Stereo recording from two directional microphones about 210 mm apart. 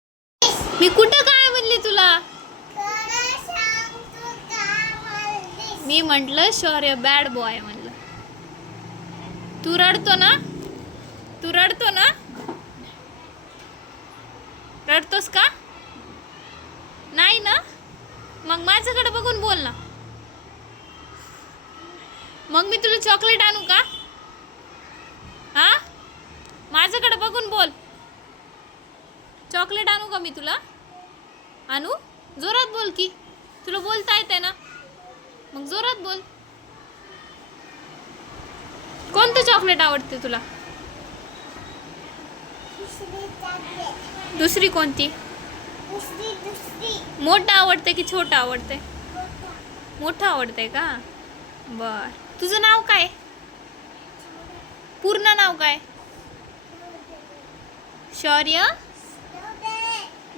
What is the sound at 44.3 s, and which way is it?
A woman's voice, 25° right (ahead or behind).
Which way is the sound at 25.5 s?
35° right (ahead or behind).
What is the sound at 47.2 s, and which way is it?
A woman's voice, 30° right (ahead or behind).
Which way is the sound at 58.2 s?
30° right (ahead or behind).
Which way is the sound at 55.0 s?
35° right (ahead or behind).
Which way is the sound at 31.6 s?
20° right (ahead or behind).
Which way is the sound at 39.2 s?
30° right (ahead or behind).